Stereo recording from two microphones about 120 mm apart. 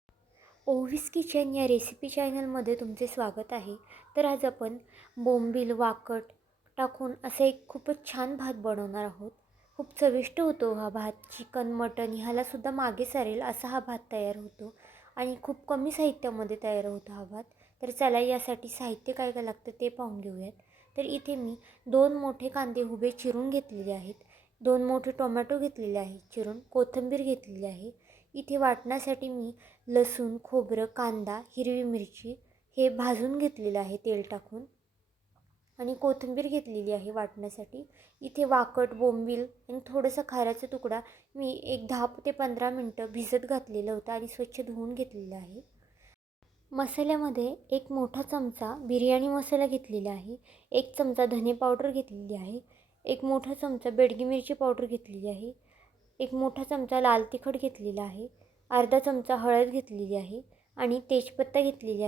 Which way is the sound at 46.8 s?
10° right (ahead or behind).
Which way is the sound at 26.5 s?
5° right (ahead or behind).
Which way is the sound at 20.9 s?
20° right (ahead or behind).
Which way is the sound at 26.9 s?
20° right (ahead or behind).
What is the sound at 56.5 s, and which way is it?
A woman's voice, 10° right (ahead or behind).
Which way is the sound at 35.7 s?
25° right (ahead or behind).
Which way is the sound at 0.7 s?
15° right (ahead or behind).